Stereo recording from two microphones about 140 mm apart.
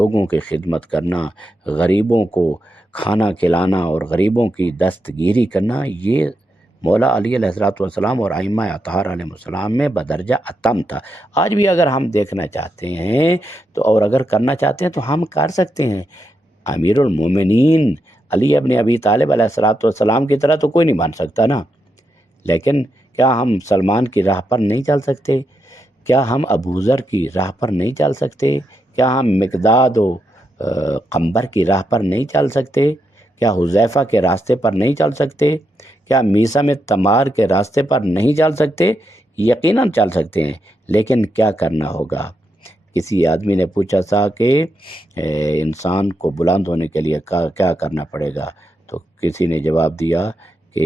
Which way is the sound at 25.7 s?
20° left (ahead or behind).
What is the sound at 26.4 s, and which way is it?
Speech, 20° left (ahead or behind).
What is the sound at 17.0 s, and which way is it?
Speech, 40° left (ahead or behind).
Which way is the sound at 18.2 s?
15° left (ahead or behind).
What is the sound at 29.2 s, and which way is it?
Speech, 40° left (ahead or behind).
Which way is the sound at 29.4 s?
20° left (ahead or behind).